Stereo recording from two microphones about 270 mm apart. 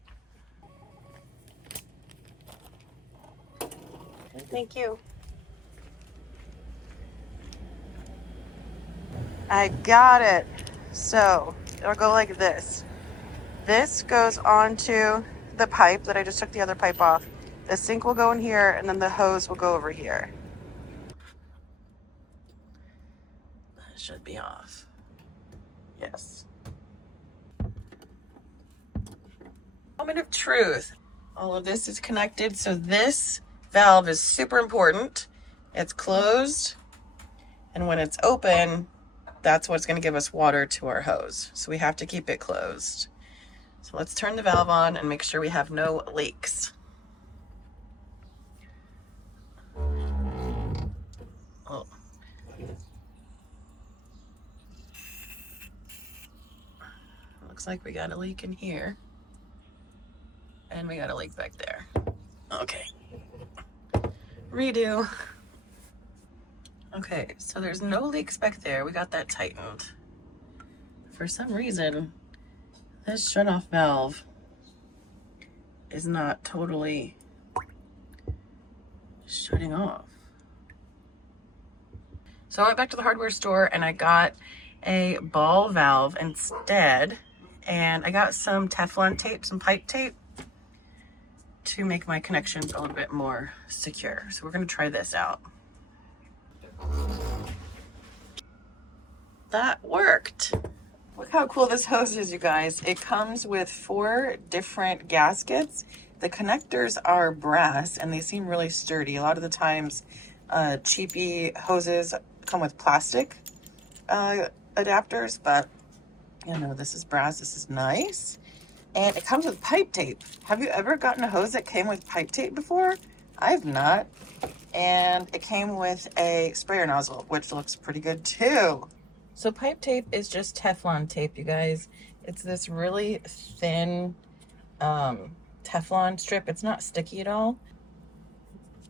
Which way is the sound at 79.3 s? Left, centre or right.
Centre.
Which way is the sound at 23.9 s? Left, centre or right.
Centre.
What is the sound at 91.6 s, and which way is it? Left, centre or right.
Speech, centre.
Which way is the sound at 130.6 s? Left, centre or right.
Centre.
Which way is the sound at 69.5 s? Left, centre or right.
Centre.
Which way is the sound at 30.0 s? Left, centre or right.
Centre.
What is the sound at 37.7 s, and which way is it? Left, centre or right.
Speech, centre.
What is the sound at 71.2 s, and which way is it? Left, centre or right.
Speech, centre.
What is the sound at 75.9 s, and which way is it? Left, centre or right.
Speech, centre.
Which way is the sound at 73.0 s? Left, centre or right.
Centre.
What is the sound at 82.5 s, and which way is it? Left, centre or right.
Speech, centre.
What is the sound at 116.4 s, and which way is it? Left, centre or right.
A woman's voice, centre.